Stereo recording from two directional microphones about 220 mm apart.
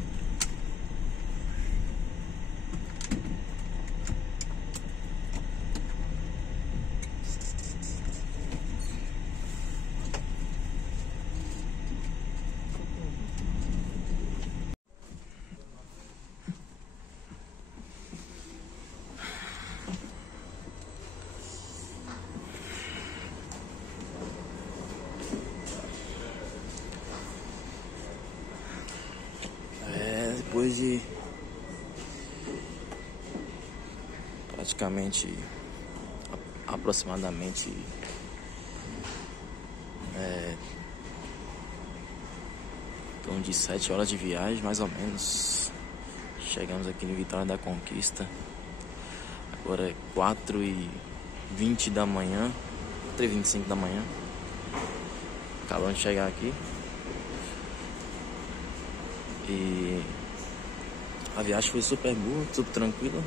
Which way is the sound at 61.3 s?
20° right (ahead or behind).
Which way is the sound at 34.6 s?
20° right (ahead or behind).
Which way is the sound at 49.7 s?
Centre (ahead or behind).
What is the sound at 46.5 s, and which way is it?
Speech, 10° right (ahead or behind).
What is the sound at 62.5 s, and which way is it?
Speech, 15° right (ahead or behind).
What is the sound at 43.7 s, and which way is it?
Speech, centre (ahead or behind).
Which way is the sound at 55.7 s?
5° left (ahead or behind).